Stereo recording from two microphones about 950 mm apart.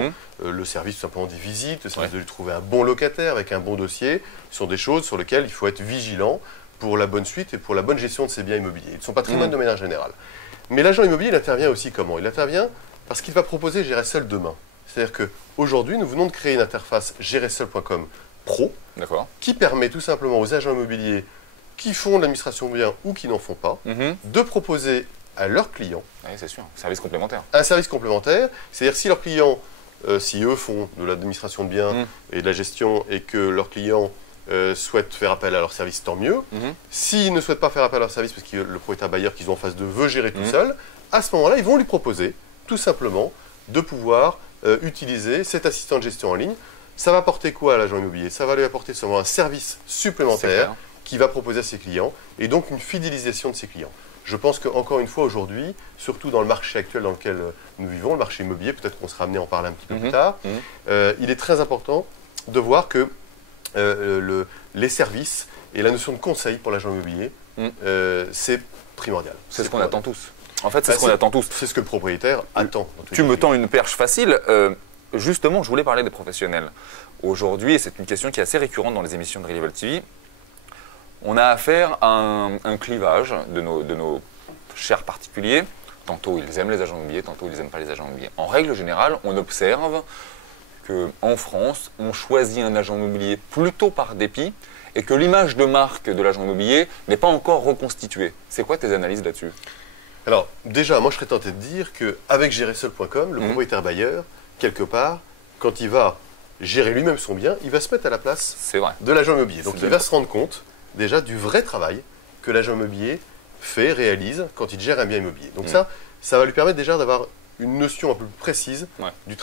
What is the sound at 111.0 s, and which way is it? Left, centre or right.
Speech, left.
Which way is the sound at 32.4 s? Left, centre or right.
Left.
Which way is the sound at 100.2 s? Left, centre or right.
Left.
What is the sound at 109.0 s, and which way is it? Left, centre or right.
Speech, left.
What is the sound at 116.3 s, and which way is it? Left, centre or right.
Speech, left.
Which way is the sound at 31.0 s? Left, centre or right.
Left.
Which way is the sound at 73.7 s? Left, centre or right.
Right.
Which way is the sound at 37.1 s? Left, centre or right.
Left.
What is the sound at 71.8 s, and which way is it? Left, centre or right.
Speech, left.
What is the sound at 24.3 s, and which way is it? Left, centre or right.
Speech, left.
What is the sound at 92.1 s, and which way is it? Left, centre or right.
Speech, right.